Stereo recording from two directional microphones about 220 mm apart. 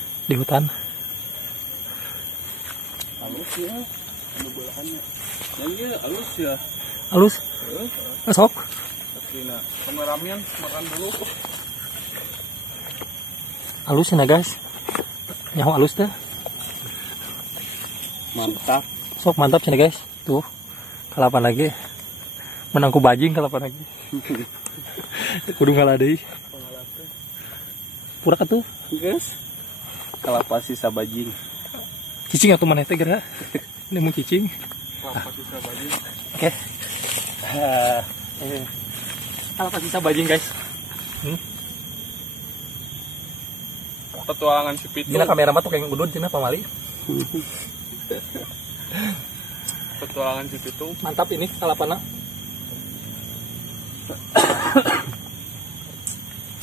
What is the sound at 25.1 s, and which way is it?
Speech, 55° left (ahead or behind).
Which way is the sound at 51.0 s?
20° right (ahead or behind).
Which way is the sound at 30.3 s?
15° left (ahead or behind).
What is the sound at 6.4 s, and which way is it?
Speech, 50° left (ahead or behind).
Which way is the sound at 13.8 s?
20° left (ahead or behind).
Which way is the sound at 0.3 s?
Centre (ahead or behind).